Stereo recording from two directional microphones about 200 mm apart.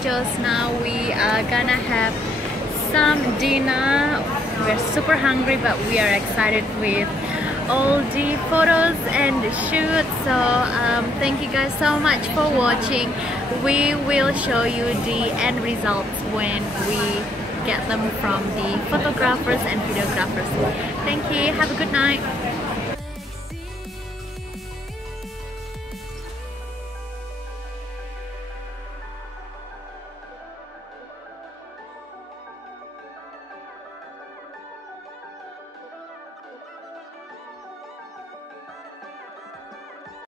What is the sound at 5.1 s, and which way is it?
Speech, 5° right (ahead or behind).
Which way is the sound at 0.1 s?
Centre (ahead or behind).